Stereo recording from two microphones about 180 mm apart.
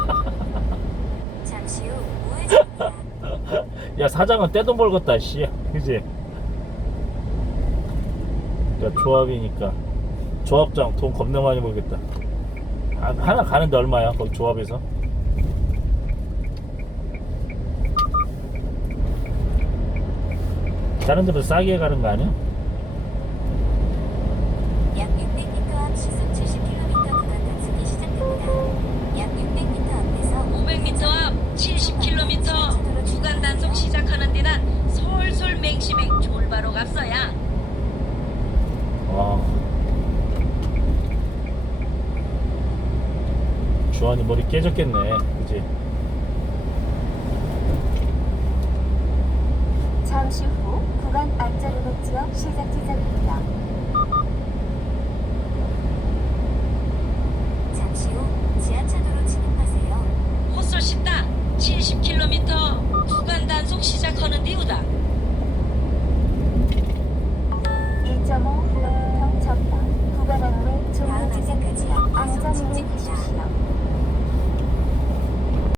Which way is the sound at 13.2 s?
30° right (ahead or behind).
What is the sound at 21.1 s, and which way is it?
Speech, 30° right (ahead or behind).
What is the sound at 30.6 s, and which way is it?
Vehicle, 60° left (ahead or behind).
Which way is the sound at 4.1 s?
25° right (ahead or behind).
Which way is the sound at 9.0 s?
30° right (ahead or behind).